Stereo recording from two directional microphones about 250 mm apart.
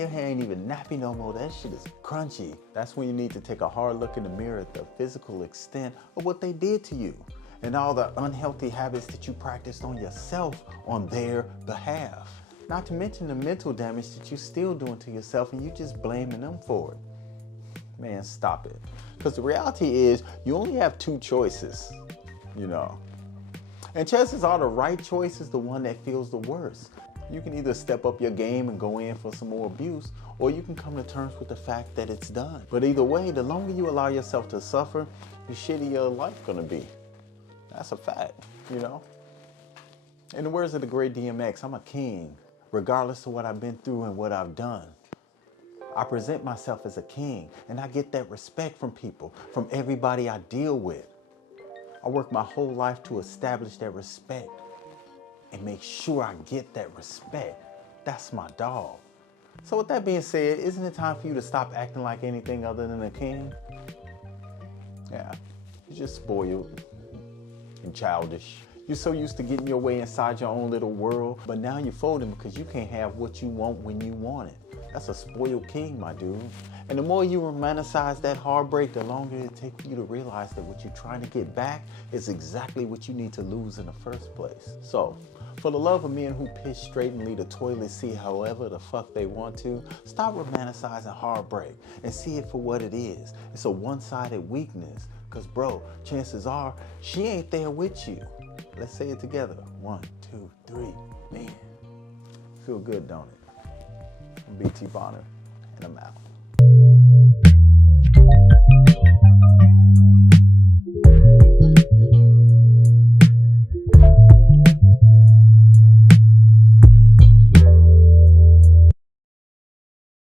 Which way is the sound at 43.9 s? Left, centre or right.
Centre.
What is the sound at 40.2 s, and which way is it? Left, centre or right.
Speech, centre.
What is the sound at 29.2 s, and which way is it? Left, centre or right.
Speech, left.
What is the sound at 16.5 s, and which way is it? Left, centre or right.
Speech, centre.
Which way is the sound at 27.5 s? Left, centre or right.
Centre.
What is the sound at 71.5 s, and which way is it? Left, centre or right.
Speech, centre.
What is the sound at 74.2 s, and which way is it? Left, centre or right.
Speech, left.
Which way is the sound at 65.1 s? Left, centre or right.
Centre.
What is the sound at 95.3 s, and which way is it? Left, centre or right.
Speech, centre.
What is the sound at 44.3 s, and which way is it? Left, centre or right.
Speech, centre.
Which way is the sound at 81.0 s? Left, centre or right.
Centre.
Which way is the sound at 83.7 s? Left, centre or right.
Left.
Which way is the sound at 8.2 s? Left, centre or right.
Centre.